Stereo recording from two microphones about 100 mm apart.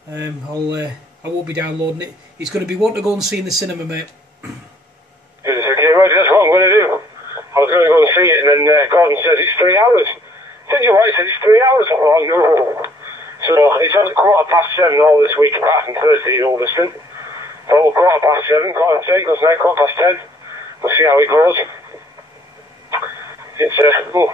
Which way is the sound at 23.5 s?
25° right (ahead or behind).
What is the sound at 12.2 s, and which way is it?
Radio, 30° right (ahead or behind).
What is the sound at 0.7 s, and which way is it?
Speech, 20° right (ahead or behind).